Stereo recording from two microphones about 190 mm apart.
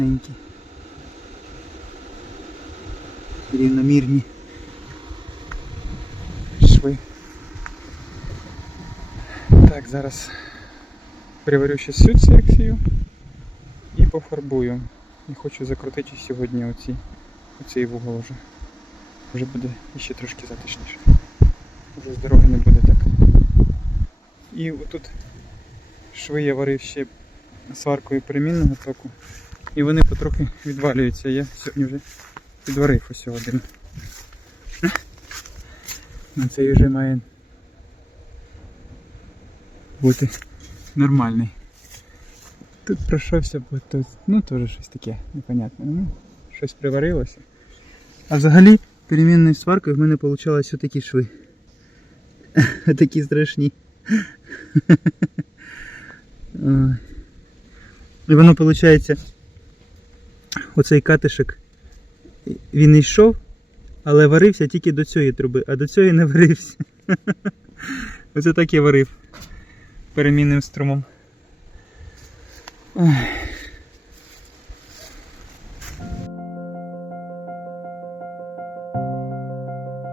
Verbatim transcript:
Рівномірні шви. Так, зараз приварю ще цю секцію і пофарбую. І хочу закрутити сьогодні оці, оцей вугол вже. Вже буде ще трошки затишніше. Вже з дороги не буде так. І отут шви я варив ще сваркою перемінного току. І вони потрохи відвалюються. Я сьогодні вже підварив ось один. Цей вже має бути нормальний. Тут пройшовся, бо тут, ну теж щось таке непонятне. Ну, щось приварилося. А взагалі перемінною сваркою в мене вийшло ось такі шви. Такі страшні. І воно виходить, оцей катишок, він йшов, але варився тільки до цієї труби, а до цієї не варився. Оце так я варив перемінним струмом. Ой.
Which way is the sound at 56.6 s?
Centre (ahead or behind).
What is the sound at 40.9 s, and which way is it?
Speech, 5° left (ahead or behind).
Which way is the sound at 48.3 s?
20° left (ahead or behind).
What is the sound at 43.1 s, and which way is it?
Speech, 5° left (ahead or behind).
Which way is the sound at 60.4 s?
70° left (ahead or behind).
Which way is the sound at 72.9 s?
5° left (ahead or behind).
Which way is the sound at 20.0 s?
5° left (ahead or behind).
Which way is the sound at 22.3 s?
5° left (ahead or behind).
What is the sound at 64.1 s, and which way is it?
Speech, 80° left.